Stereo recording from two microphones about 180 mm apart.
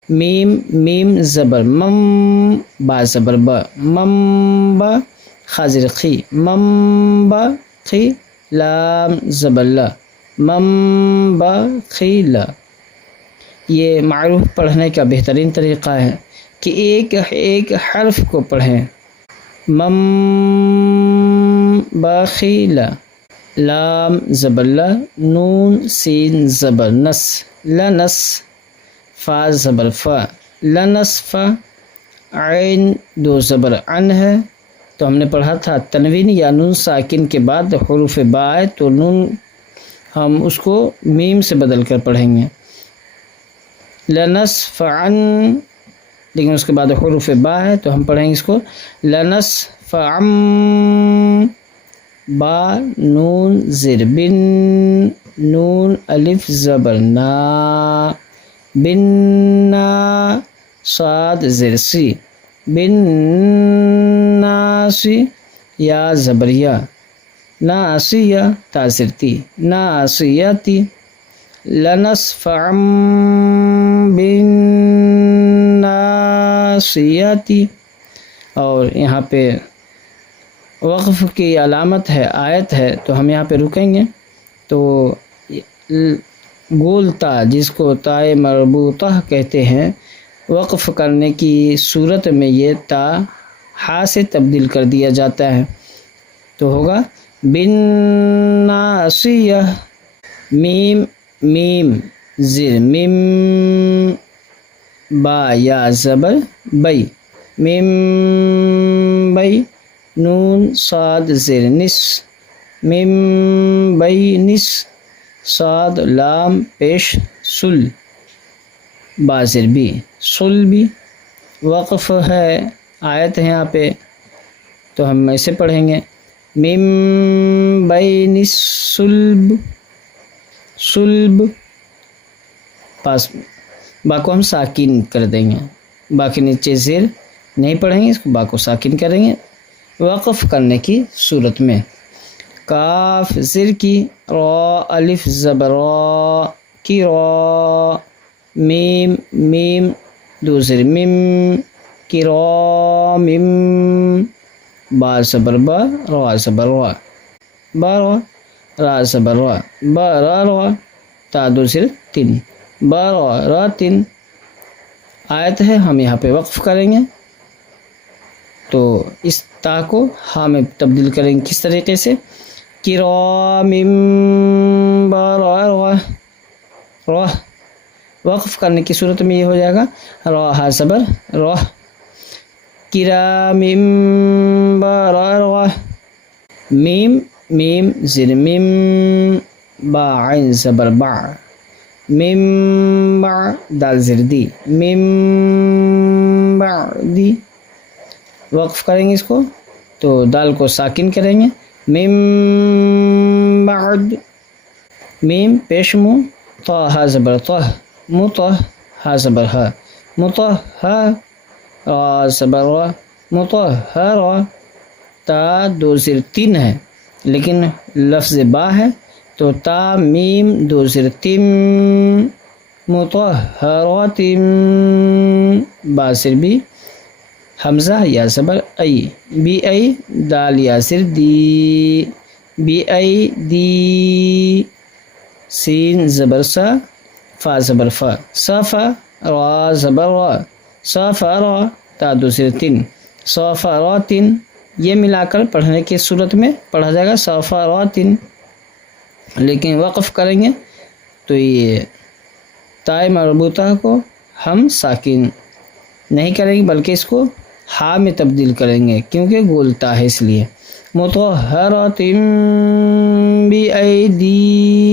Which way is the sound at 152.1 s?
60° left (ahead or behind).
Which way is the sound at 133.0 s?
65° left (ahead or behind).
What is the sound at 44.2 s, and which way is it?
Speech, 60° left (ahead or behind).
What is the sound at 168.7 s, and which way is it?
Speech, 60° left (ahead or behind).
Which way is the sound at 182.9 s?
60° left (ahead or behind).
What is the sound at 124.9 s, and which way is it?
Mantra, 65° left (ahead or behind).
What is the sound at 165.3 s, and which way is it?
Speech, 60° left (ahead or behind).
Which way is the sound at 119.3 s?
60° left (ahead or behind).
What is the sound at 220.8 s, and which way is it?
Speech, 65° left (ahead or behind).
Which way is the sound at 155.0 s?
60° left (ahead or behind).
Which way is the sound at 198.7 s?
60° left (ahead or behind).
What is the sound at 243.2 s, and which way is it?
Speech, 60° left (ahead or behind).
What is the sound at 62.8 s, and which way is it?
Mantra, 55° left (ahead or behind).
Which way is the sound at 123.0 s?
65° left (ahead or behind).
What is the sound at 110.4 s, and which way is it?
Mantra, 60° left (ahead or behind).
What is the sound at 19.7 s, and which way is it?
Mantra, 60° left (ahead or behind).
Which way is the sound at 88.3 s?
60° left (ahead or behind).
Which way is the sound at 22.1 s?
60° left (ahead or behind).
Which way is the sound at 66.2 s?
60° left (ahead or behind).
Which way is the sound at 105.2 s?
60° left (ahead or behind).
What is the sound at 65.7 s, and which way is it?
Speech, 60° left (ahead or behind).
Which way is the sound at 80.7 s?
65° left (ahead or behind).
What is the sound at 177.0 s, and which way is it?
Speech, 60° left (ahead or behind).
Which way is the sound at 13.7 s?
60° left (ahead or behind).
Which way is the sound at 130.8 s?
60° left (ahead or behind).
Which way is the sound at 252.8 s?
60° left (ahead or behind).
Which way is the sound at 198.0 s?
60° left (ahead or behind).